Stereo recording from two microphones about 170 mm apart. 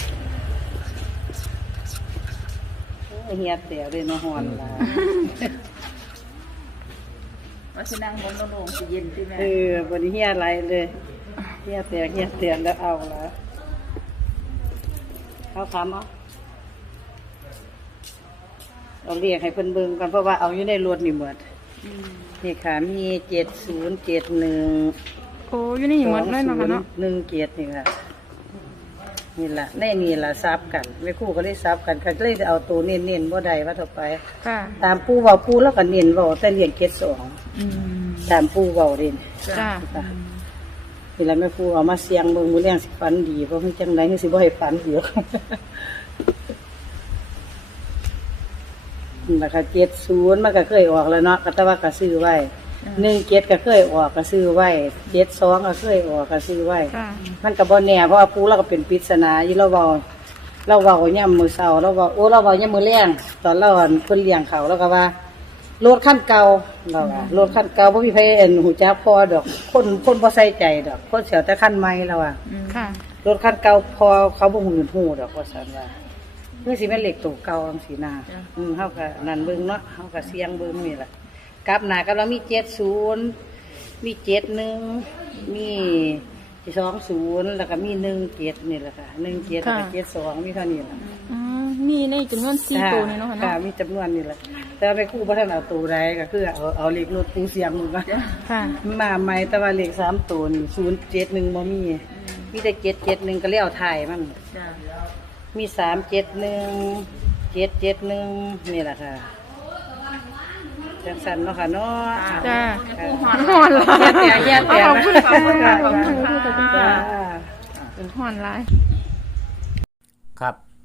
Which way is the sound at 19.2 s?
5° left (ahead or behind).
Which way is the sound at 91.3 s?
25° right (ahead or behind).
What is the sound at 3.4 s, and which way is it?
Speech, 10° left (ahead or behind).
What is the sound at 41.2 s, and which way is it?
Speech, 25° right (ahead or behind).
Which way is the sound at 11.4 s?
15° right (ahead or behind).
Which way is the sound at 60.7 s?
30° right (ahead or behind).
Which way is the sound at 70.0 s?
10° right (ahead or behind).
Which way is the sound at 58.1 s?
15° right (ahead or behind).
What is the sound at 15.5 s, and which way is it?
Speech, 10° left (ahead or behind).